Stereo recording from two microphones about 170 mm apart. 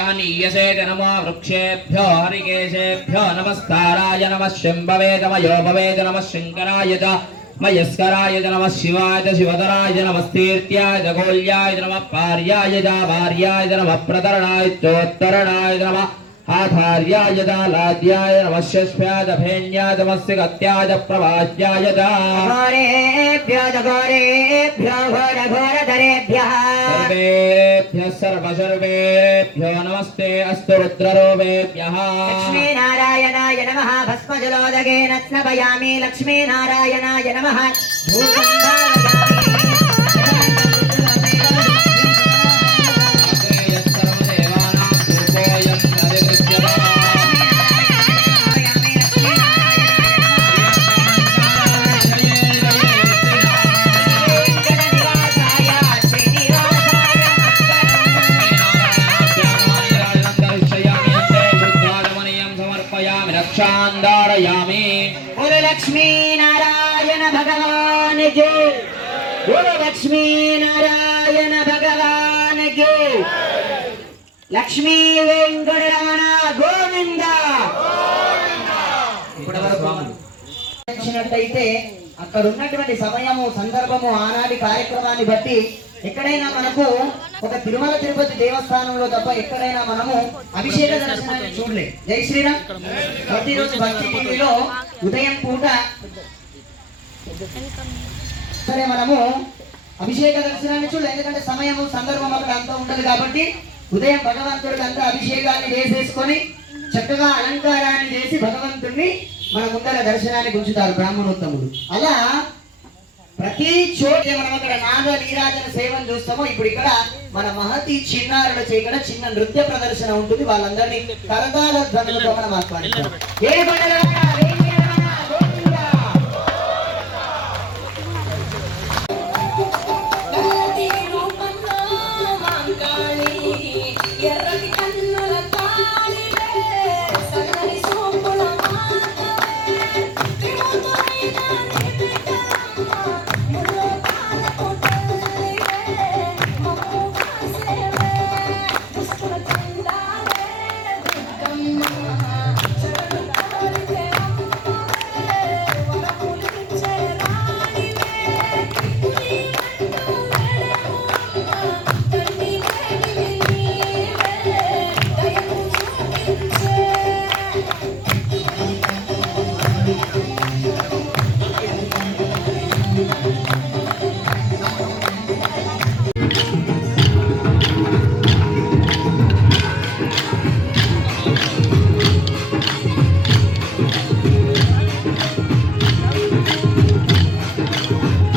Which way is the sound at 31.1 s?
40° left (ahead or behind).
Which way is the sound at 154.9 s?
40° left (ahead or behind).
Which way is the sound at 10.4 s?
40° left (ahead or behind).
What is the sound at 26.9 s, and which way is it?
Music, 45° left (ahead or behind).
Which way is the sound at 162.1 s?
40° left (ahead or behind).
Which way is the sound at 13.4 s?
40° left (ahead or behind).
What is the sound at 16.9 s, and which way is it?
Speech, 40° left (ahead or behind).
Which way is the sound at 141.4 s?
35° left (ahead or behind).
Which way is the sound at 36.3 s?
40° left (ahead or behind).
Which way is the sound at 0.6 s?
40° left (ahead or behind).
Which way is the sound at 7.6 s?
55° left (ahead or behind).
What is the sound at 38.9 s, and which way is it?
Music, 15° left (ahead or behind).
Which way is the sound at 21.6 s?
45° left (ahead or behind).